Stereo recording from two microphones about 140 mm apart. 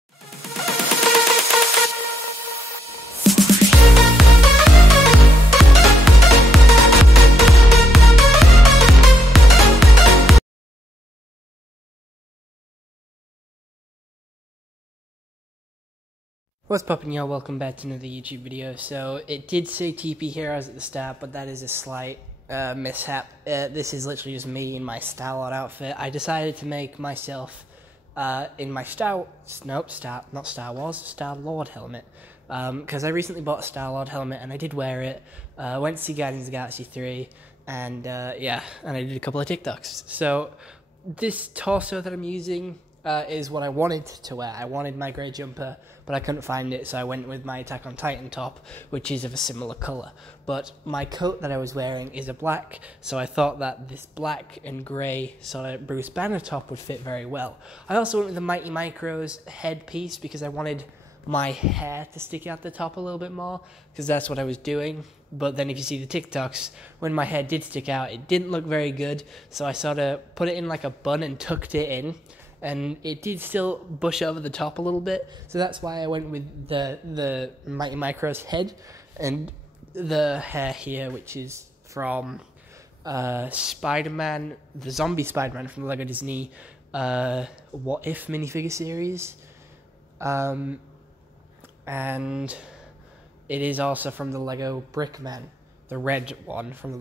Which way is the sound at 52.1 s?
10° right (ahead or behind).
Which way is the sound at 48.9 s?
10° left (ahead or behind).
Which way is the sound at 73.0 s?
25° right (ahead or behind).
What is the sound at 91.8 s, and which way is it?
Speech, 15° right (ahead or behind).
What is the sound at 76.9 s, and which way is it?
Speech, 20° right (ahead or behind).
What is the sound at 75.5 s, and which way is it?
Speech, 30° right (ahead or behind).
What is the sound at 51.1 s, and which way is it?
Speech, 30° right (ahead or behind).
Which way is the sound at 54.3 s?
10° left (ahead or behind).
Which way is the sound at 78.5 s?
30° right (ahead or behind).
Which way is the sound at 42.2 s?
5° left (ahead or behind).